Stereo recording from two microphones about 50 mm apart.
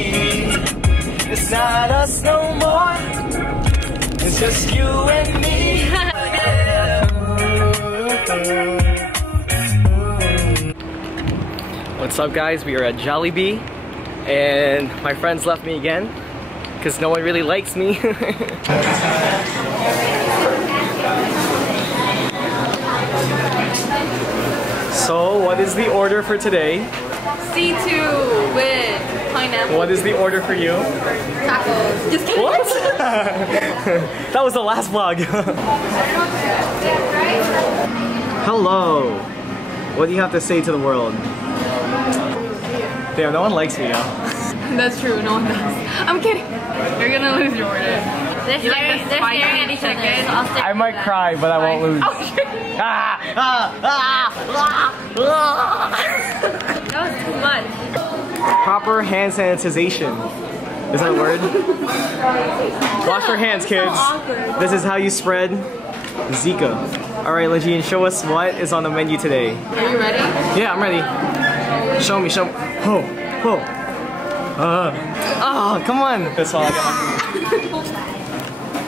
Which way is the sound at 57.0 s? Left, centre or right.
Left.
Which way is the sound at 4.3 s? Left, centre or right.
Left.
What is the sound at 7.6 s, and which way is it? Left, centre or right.
Music, left.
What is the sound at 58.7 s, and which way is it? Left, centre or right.
Speech, left.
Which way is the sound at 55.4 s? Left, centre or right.
Right.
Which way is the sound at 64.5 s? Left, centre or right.
Centre.